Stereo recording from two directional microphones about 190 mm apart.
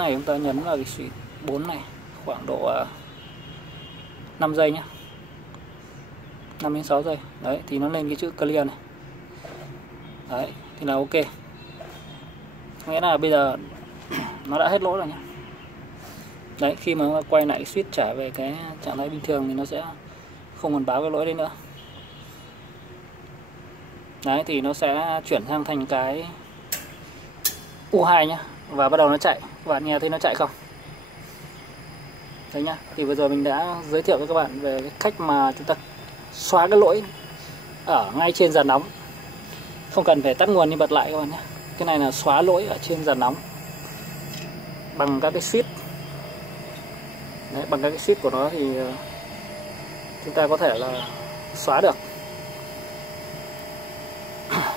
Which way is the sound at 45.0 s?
15° right (ahead or behind).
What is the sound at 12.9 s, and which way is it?
Speech, 25° right (ahead or behind).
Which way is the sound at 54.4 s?
25° right (ahead or behind).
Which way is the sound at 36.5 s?
20° right (ahead or behind).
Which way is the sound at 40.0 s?
35° right (ahead or behind).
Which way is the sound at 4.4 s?
25° right (ahead or behind).